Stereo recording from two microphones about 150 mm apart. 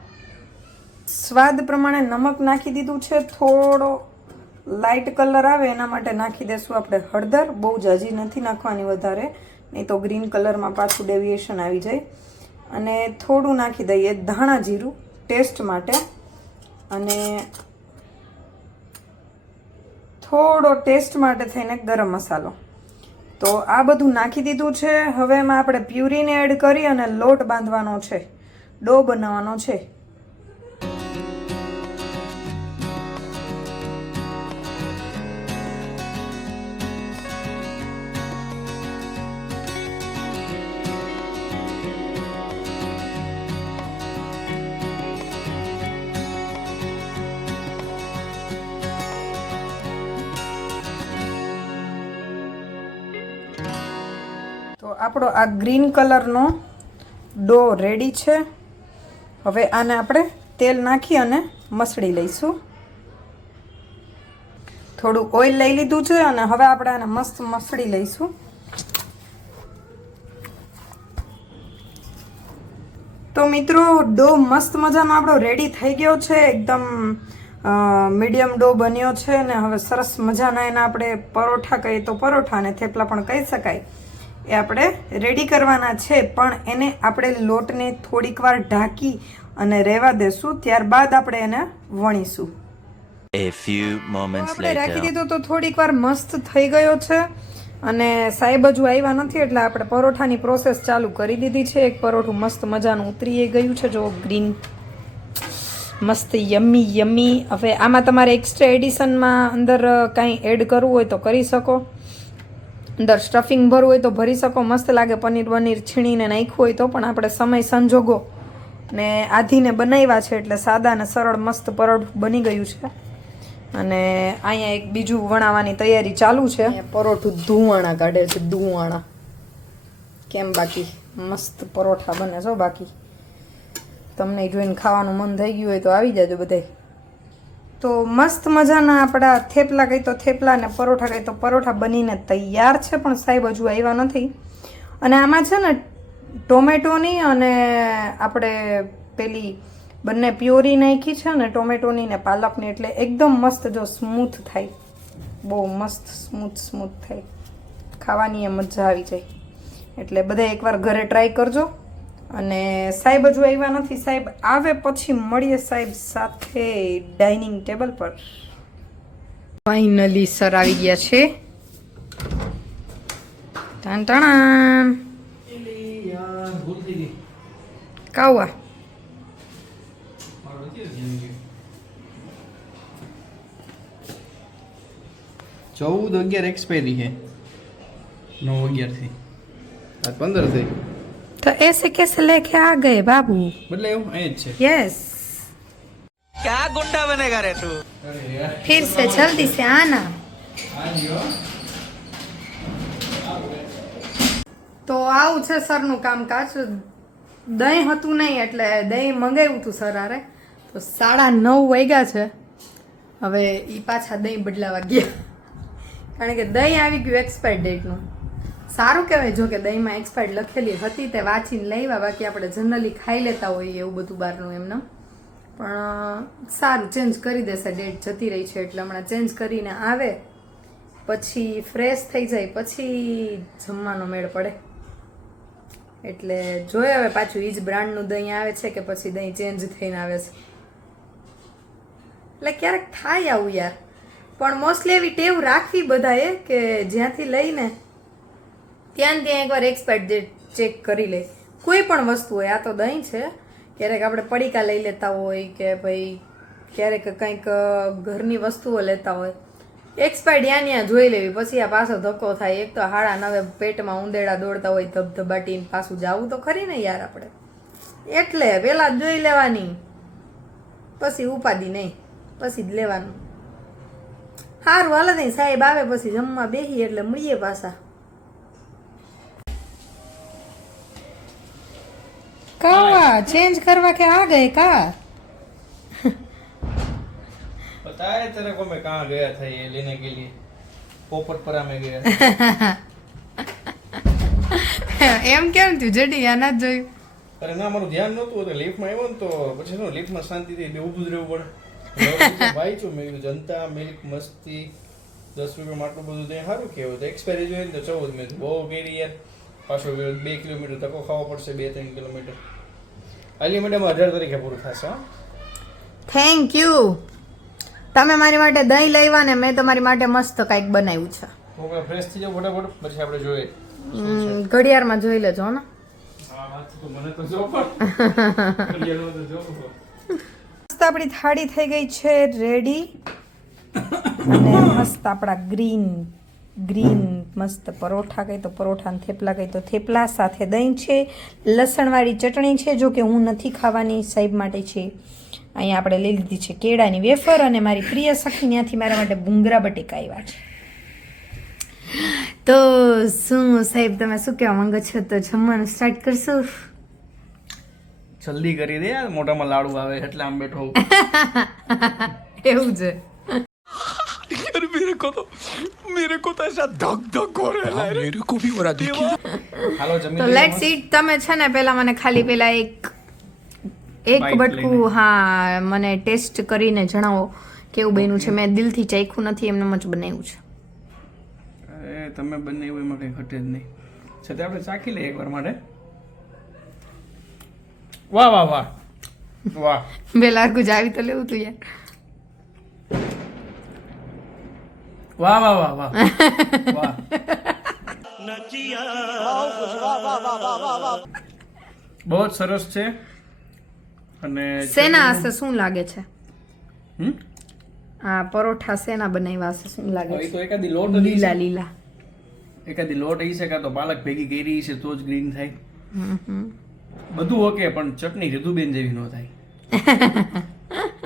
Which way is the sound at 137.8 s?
5° left (ahead or behind).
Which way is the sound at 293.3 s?
10° left (ahead or behind).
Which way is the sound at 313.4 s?
15° right (ahead or behind).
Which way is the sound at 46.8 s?
Centre (ahead or behind).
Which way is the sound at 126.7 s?
25° left (ahead or behind).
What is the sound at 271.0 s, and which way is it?
A woman's voice, 15° right (ahead or behind).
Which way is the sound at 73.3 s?
5° left (ahead or behind).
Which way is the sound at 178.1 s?
15° right (ahead or behind).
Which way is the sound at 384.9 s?
5° right (ahead or behind).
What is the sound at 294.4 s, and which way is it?
A woman's voice, 10° left (ahead or behind).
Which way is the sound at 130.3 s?
25° left (ahead or behind).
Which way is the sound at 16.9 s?
15° right (ahead or behind).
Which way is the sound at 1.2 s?
Centre (ahead or behind).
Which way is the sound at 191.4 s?
35° right (ahead or behind).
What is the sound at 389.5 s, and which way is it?
A man's voice, 15° right (ahead or behind).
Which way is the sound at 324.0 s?
20° left (ahead or behind).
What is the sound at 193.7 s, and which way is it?
A woman's voice, 10° right (ahead or behind).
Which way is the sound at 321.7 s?
15° right (ahead or behind).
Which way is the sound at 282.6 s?
35° left (ahead or behind).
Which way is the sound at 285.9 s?
40° left (ahead or behind).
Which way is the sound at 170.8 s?
10° right (ahead or behind).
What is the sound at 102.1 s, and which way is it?
A woman's voice, 5° left (ahead or behind).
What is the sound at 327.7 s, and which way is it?
Speech, 15° left (ahead or behind).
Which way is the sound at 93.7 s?
Centre (ahead or behind).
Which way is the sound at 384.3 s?
15° right (ahead or behind).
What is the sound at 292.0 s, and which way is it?
Speech, 10° left (ahead or behind).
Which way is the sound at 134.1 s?
20° left (ahead or behind).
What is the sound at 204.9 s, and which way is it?
A woman's voice, 10° right (ahead or behind).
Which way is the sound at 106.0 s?
5° right (ahead or behind).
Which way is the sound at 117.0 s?
5° right (ahead or behind).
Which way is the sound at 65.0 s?
10° left (ahead or behind).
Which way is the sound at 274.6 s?
15° right (ahead or behind).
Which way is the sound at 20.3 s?
25° right (ahead or behind).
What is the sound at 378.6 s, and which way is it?
A woman's voice, 5° right (ahead or behind).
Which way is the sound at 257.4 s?
15° right (ahead or behind).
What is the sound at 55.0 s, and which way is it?
A woman's voice, 10° left (ahead or behind).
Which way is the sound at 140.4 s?
5° left (ahead or behind).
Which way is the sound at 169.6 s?
10° left (ahead or behind).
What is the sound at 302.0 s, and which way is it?
A woman's voice, centre (ahead or behind).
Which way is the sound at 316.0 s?
15° left (ahead or behind).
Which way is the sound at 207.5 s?
10° right (ahead or behind).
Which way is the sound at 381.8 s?
5° right (ahead or behind).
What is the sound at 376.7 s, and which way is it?
A woman's voice, 20° right (ahead or behind).